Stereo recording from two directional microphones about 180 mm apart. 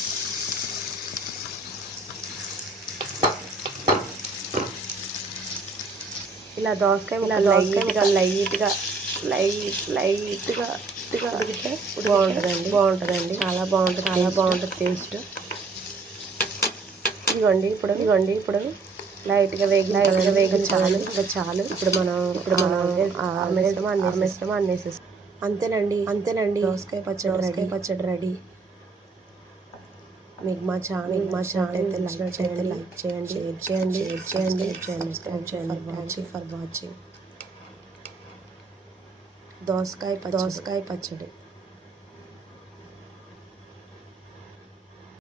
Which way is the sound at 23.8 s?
5° right (ahead or behind).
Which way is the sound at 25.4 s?
20° right (ahead or behind).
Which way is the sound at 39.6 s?
20° right (ahead or behind).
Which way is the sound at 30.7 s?
15° right (ahead or behind).